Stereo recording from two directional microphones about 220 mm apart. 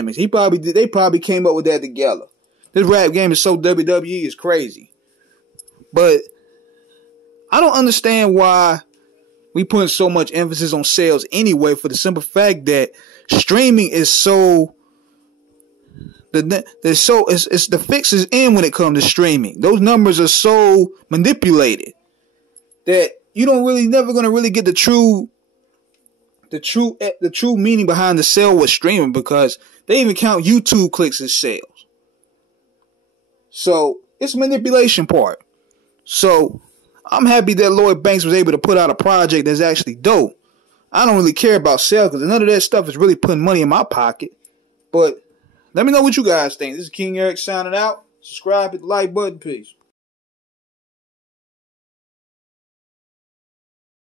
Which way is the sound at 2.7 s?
35° right (ahead or behind).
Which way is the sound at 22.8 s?
25° right (ahead or behind).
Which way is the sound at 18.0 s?
40° right (ahead or behind).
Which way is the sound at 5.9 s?
40° right (ahead or behind).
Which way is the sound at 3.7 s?
5° right (ahead or behind).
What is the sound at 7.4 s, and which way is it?
Speech, 35° right (ahead or behind).